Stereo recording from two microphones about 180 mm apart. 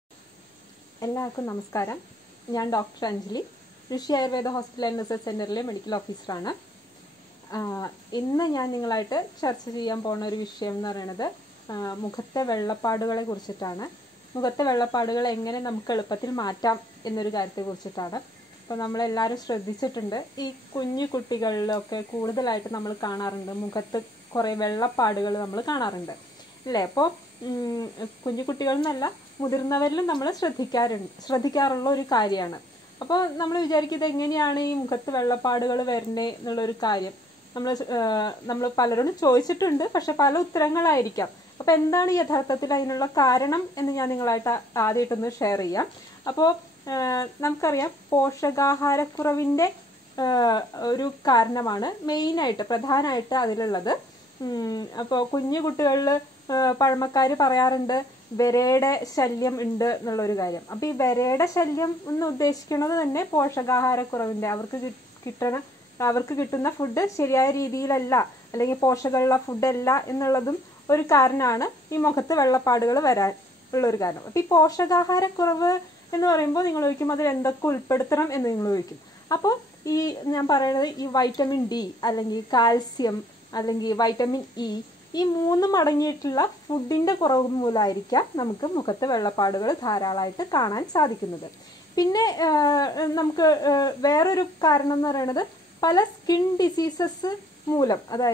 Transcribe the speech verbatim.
എല്ലാവർക്കും നമസ്കാരം. ഞാൻ doctor Anjali, Rishi Ayurveda hospital and research സെന്ററിലെ മെഡിക്കൽ ഓഫീസറാണ്. ഇന്ന് ഞാൻ നിങ്ങളായിട്ട് ചർച്ച ചെയ്യാൻ പോകുന്ന ഒരു വിഷയം എന്ന് പറയുന്നത് മുഖത്തെ വെള്ളപ്പാടുകളെ കുറിച്ചിട്ടാണ്. മുഖത്തെ വെള്ളപ്പാടുകൾ എങ്ങനെ നമുക്ക് എളുപ്പത്തിൽ മാറ്റാം എന്നൊരു കാര്യത്തെ കുറിച്ചിട്ടാണ്. അപ്പോൾ നമ്മളെല്ലാവരും ശ്രദ്ധിച്ചിട്ടുണ്ട്, ഈ കുഞ്ഞു കുട്ടികളിലൊക്കെ കൂടുതലായിട്ട് നമ്മൾ കാണാറുണ്ട് മുഖത്ത് കുറേ വെള്ളപ്പാടുകൾ നമ്മൾ കാണാറുണ്ട് അല്ലേ. അപ്പോൾ കുഞ്ഞു കുട്ടികളെന്നല്ല, മുതിർന്നവരിലും നമ്മൾ ശ്രദ്ധിക്കാറുണ്ട് ശ്രദ്ധിക്കാറുള്ള ഒരു കാര്യമാണ്. അപ്പോൾ നമ്മൾ വിചാരിക്കുന്നത് എങ്ങനെയാണ് ഈ മുഖത്ത് വെള്ളപ്പാടുകൾ വരുന്നത് എന്നുള്ളൊരു കാര്യം നമ്മൾ നമ്മൾ പലരോടും ചോദിച്ചിട്ടുണ്ട്, പക്ഷെ പല ഉത്തരങ്ങളായിരിക്കാം. അപ്പോൾ എന്താണ് യഥാർത്ഥത്തിൽ അതിനുള്ള കാരണം എന്ന് ഞാൻ നിങ്ങളായിട്ട് ആദ്യമായിട്ടൊന്ന് ഷെയർ ചെയ്യാം. അപ്പോൾ നമുക്കറിയാം, പോഷകാഹാരക്കുറവിൻ്റെ ഒരു കാരണമാണ് മെയിനായിട്ട് പ്രധാനമായിട്ട് അതിലുള്ളത്. അപ്പോൾ കുഞ്ഞു കുട്ടികളിൽ പഴമക്കാർ പറയാറുണ്ട് വിരയുടെ ശല്യം ഉണ്ട് എന്നുള്ളൊരു കാര്യം. അപ്പോൾ ഈ വിരയുടെ ശല്യം എന്ന് ഉദ്ദേശിക്കുന്നത് തന്നെ പോഷകാഹാരക്കുറവിൻ്റെ, അവർക്ക് കിട്ടണ അവർക്ക് കിട്ടുന്ന ഫുഡ് ശരിയായ രീതിയിലല്ല, അല്ലെങ്കിൽ പോഷകമുള്ള ഫുഡല്ല എന്നുള്ളതും ഒരു കാരണമാണ് ഈ മുഖത്ത് വെള്ളപ്പാടുകൾ വരാൻ ഉള്ളൊരു കാരണം. അപ്പോൾ ഈ പോഷകാഹാരക്കുറവ് എന്ന് പറയുമ്പോൾ നിങ്ങൾ ചോദിക്കും അതിൽ എന്തൊക്കെ ഉൾപ്പെടുത്തണം എന്ന് നിങ്ങൾ ചോദിക്കും. അപ്പോൾ ഈ ഞാൻ പറയുന്നത് ഈ വൈറ്റമിൻ ഡി അല്ലെങ്കിൽ കാൽസ്യം അല്ലെങ്കിൽ വൈറ്റമിൻ ഇ, ഈ മൂന്നും അടങ്ങിയിട്ടുള്ള ഫുഡിന്റെ കുറവ് മൂലമായിരിക്കാം നമുക്ക് മുഖത്ത് വെള്ളപ്പാടുകൾ ധാരാളമായിട്ട് കാണാൻ സാധിക്കുന്നത്. പിന്നെ നമുക്ക് വേറൊരു കാരണം എന്ന് പറയുന്നത് പല സ്കിൻ ഡിസീസസ് മൂലം, അതായത്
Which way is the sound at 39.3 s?
20° left (ahead or behind).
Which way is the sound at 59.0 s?
20° left (ahead or behind).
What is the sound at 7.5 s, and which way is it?
Speech, 15° left (ahead or behind).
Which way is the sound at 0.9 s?
15° left (ahead or behind).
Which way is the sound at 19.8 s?
20° left (ahead or behind).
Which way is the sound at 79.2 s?
20° left (ahead or behind).